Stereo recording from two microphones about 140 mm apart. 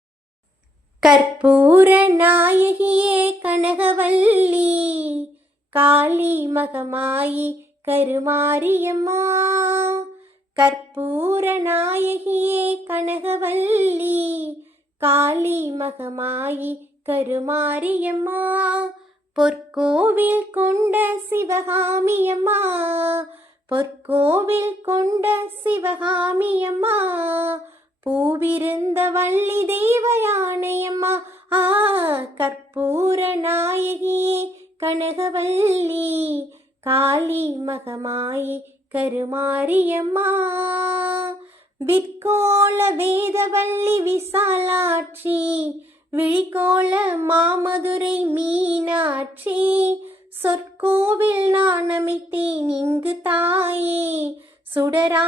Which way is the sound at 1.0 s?
5° right (ahead or behind).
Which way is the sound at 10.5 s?
35° right (ahead or behind).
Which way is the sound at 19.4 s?
5° right (ahead or behind).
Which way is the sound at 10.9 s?
15° right (ahead or behind).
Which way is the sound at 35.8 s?
15° right (ahead or behind).